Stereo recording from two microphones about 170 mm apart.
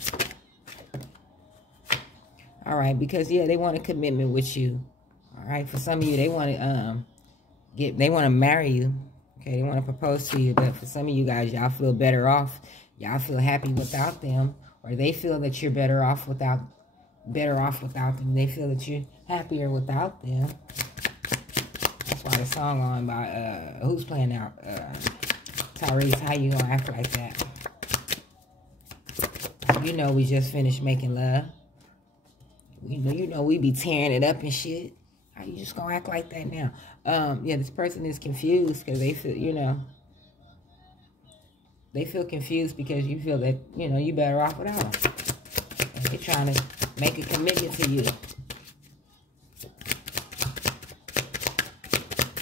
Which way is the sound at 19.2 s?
35° left (ahead or behind).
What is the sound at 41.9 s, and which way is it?
Speech, 55° left (ahead or behind).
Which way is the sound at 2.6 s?
45° left (ahead or behind).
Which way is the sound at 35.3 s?
45° left (ahead or behind).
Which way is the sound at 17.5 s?
50° left (ahead or behind).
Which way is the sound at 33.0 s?
45° left (ahead or behind).